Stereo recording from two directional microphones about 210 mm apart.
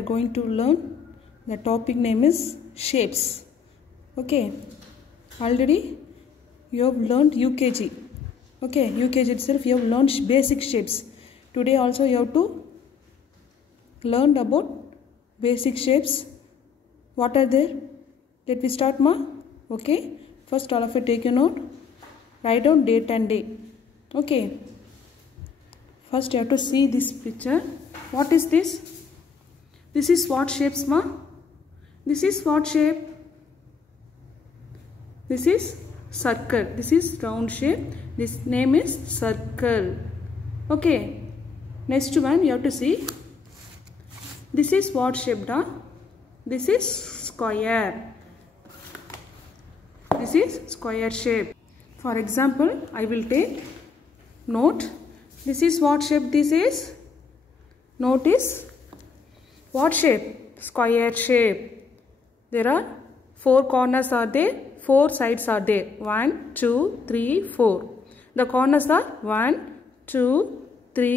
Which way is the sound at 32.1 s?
5° left (ahead or behind).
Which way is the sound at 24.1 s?
25° left (ahead or behind).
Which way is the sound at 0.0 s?
30° left (ahead or behind).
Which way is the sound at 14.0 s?
25° left (ahead or behind).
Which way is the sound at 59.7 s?
5° left (ahead or behind).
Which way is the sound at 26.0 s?
25° left (ahead or behind).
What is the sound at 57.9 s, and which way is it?
A woman's voice, 5° left (ahead or behind).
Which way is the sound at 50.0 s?
5° left (ahead or behind).